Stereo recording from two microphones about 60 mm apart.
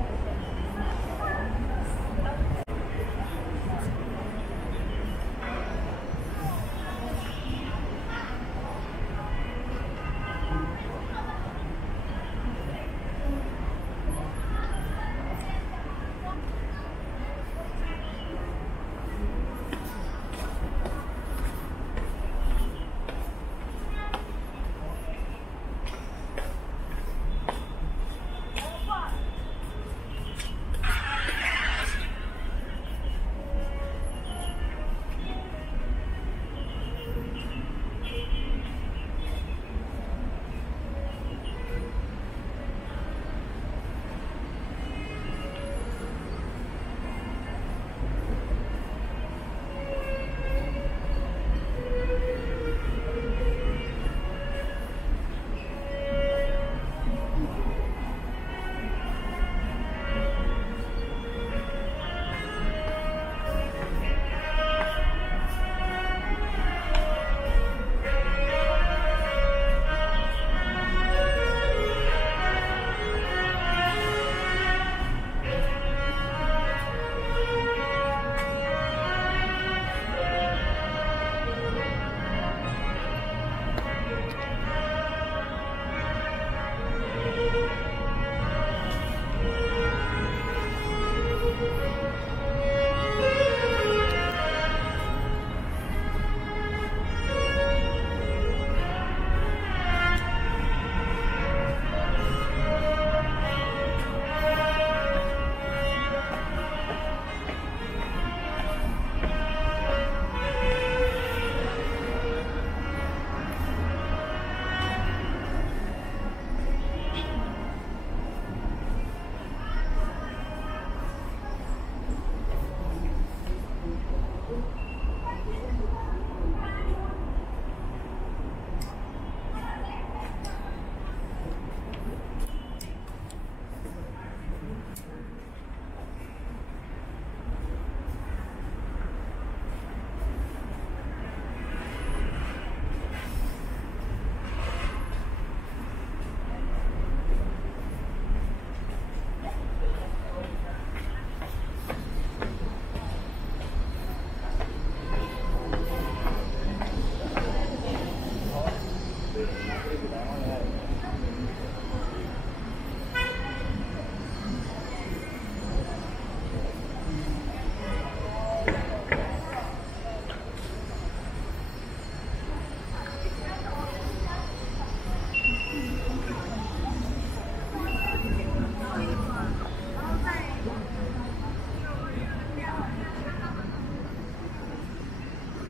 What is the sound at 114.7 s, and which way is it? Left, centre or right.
Music, centre.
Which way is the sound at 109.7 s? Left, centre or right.
Centre.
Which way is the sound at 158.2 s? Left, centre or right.
Centre.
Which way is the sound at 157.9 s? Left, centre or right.
Centre.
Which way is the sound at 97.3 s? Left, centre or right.
Centre.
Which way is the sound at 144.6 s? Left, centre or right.
Centre.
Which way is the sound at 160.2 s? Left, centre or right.
Centre.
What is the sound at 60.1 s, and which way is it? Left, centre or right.
Music, centre.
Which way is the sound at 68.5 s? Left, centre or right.
Centre.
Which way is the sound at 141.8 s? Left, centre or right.
Centre.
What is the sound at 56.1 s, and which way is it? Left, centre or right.
Music, centre.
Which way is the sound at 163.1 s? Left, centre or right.
Centre.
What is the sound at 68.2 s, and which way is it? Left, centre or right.
Music, centre.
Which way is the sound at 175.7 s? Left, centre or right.
Centre.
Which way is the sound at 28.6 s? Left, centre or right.
Centre.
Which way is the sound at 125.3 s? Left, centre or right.
Centre.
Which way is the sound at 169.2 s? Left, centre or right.
Centre.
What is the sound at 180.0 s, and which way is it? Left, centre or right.
Music, centre.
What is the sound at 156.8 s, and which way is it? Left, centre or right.
Tick-tock, centre.